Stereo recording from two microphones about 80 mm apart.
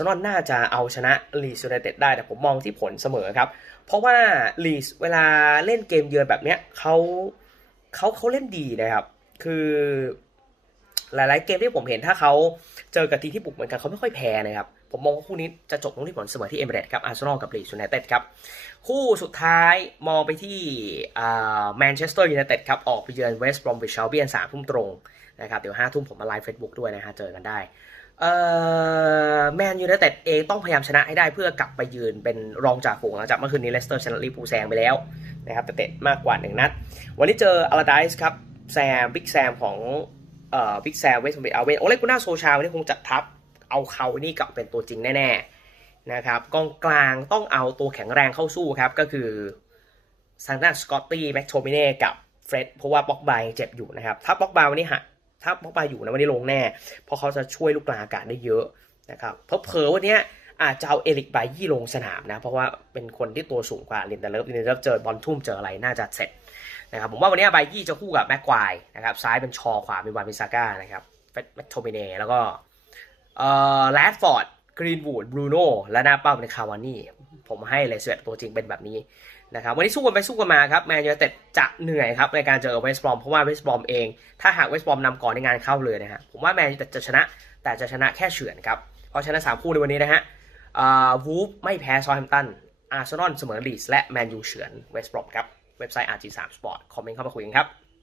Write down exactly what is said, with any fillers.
อาร์เซนอลน่าจะเอาชนะลีดส์ยูไนเต็ดได้แต่ผมมองที่ผลเสมอครับเพราะว่าลีดส์เวลาเล่นเกมเยือนแบบเนี้ยเขาเขาเขาเล่นดีนะครับคือหลายๆเกมที่ผมเห็นถ้าเขาเจอกับทีมที่บุกเหมือนกันเขาไม่ค่อยแพ้นะครับผมมองว่าคู่นี้จะจบลงที่ผลเสมอที่เอมิเรตส์ครับอาร์เซนอลกับลีดส์ยูไนเต็ดครับคู่สุดท้ายมองไปที่แมนเชสเตอร์ยูไนเต็ดครับออกไปเยือนเวสต์บรอมวิช อัลเบียนสามทุ่มตรงนะครับเดี๋ยวห้าทุ่มผมมาไลฟ์เฟซบุ๊กด้วยนะฮะเจอกันได้แมนยูไนเต็ดเองต้องพยายามชนะให้ได้เพื่อกลับไปยืนเป็นรองจ่าฝูงหลังจากเมื่อคืนนี้เลสเตอร์ชนะลิเวอร์พูลแซงไปแล้วนะครับแต่เตะมากกว่าหนึ่งนัดวันนี้เจออาราไดส์ครับแซมบิ๊กแซมของเอ่อบิ๊กแซมเวสต์บรอมวิช อัลเบียนโอเลกุน่าโซชาวันนี้คงจัดทัพเอาเขานี่กลับเป็นตัวจริงแน่ๆนะครับกองกลางต้องเอาตัวแข็งแรงเข้าสู้ครับก็คือซันด้าสกอตตี้แม็กโทมิเน่กับเฟร็ดเพราะว่าบ็อกบายเจ็บอยู่นะครับถ้าบ็อกบายวันนี้ฮะถ้าบ็อกบายอยู่นะวันนี้ลงแน่เพราะเขาจะช่วยลูกกลางอากาศได้เยอะนะครับเพราะเผลอวันนี้อาจจะเอาเอริกไบยี่ลงสนามนะเพราะว่าเป็นคนที่ตัวสูงกว่าลินเดเลฟลินเดเลฟเจอบอลทุ่มเจออะไรน่าจะเสร็จนะครับผมว่าวันนี้ไบยี่จะคู่กับแม็กควายนะครับซ้ายเป็นชอขวาเป็นวานบิซาก้านะครับเฟร็ดแม็กโทมิเน่แล้วก็เอ่อแรดฟอร์ดกรีนวูดบรูโน่และหน้าเป้าเป็นคาวานี่ผมให้เลยสิบเอ็ดตัวจริงเป็นแบบนี้นะครับวันนี้สู้กันไปสู้กันมาครับแมนยูไนเต็ดจะเหนื่อยครับในการเจอกับเวสต์บรอมเพราะว่าเวสต์บรอมเองถ้าหากเวสต์บรอมนำก่อนในงานเข้าเลยนะฮะผมว่าแมนยูไนเต็ดจะชนะแต่จะชนะแค่เฉือนครับเพราะชนะสามคู่ในวันนี้นะฮะวูฟไม่แพ้ซอลแฮมป์ตันอาร์เซนอลเสมอลีดส์และแมนยูเฉือนเวสต์บรอมครับเว็บไซต์ อาร์ จี สาม Sport คอมเมนต์เข้ามาคุยกันครับ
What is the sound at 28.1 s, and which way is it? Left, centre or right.
Speech, left.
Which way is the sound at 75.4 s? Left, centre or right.
Left.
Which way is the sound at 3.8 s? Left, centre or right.
Left.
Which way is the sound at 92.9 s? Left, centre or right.
Left.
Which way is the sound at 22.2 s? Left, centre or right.
Centre.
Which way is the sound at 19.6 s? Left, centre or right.
Left.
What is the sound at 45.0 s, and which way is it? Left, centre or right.
Speech, centre.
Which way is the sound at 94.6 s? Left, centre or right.
Centre.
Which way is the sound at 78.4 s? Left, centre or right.
Centre.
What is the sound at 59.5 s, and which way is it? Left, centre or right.
Speech, left.